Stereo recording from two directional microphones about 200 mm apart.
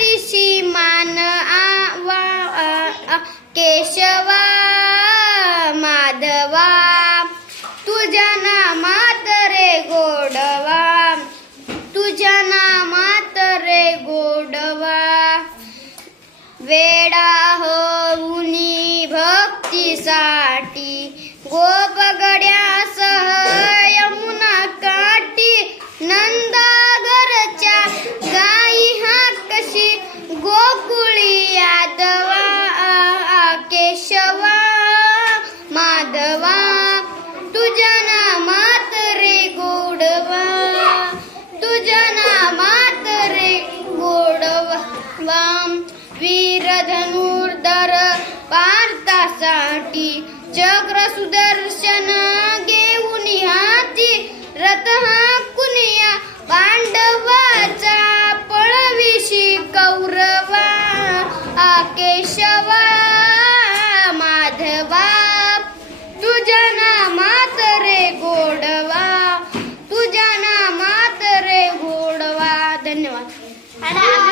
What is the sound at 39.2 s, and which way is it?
Child singing, 20° right (ahead or behind).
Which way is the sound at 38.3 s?
20° right (ahead or behind).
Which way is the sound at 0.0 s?
15° right (ahead or behind).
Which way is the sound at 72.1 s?
15° right (ahead or behind).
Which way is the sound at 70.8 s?
15° right (ahead or behind).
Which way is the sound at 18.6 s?
15° right (ahead or behind).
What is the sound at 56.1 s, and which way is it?
Child singing, 15° right (ahead or behind).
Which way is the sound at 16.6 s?
15° right (ahead or behind).